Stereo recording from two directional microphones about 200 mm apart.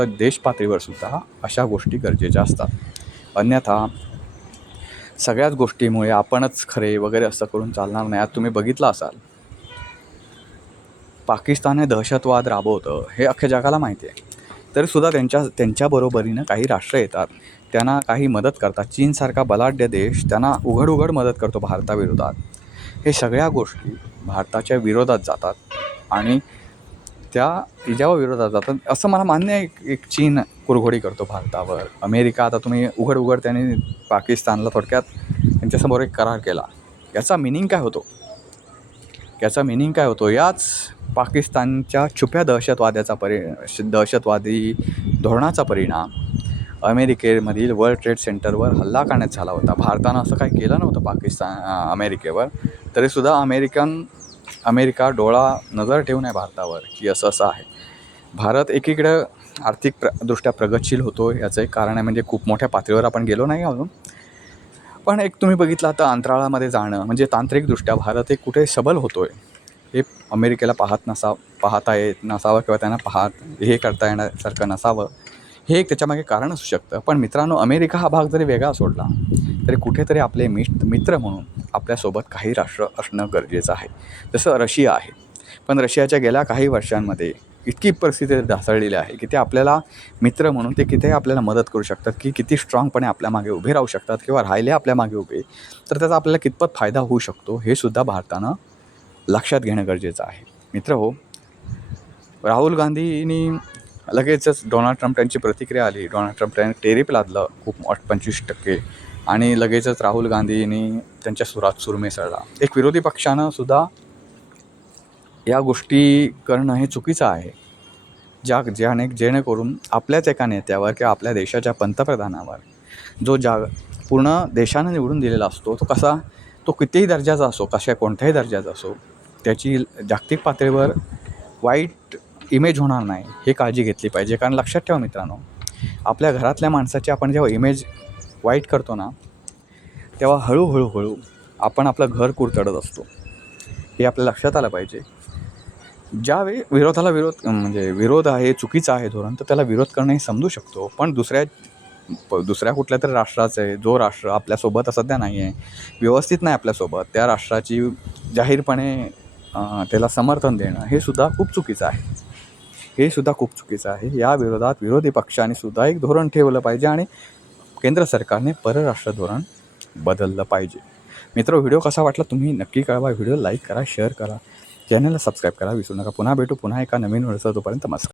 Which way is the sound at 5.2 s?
5° left (ahead or behind).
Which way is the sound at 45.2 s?
Centre (ahead or behind).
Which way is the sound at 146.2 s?
10° left (ahead or behind).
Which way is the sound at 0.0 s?
Centre (ahead or behind).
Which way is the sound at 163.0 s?
10° left (ahead or behind).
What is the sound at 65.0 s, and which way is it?
Speech, centre (ahead or behind).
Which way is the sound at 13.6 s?
10° left (ahead or behind).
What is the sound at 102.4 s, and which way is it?
Speech, 5° left (ahead or behind).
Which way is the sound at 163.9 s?
20° left (ahead or behind).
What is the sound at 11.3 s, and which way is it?
Speech, centre (ahead or behind).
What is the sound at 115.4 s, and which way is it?
Speech, 5° right (ahead or behind).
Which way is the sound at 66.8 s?
Centre (ahead or behind).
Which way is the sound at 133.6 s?
Centre (ahead or behind).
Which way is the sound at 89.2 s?
5° right (ahead or behind).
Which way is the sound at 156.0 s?
5° left (ahead or behind).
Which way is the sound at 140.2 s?
10° right (ahead or behind).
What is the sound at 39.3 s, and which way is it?
Speech, 5° right (ahead or behind).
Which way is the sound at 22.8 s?
Centre (ahead or behind).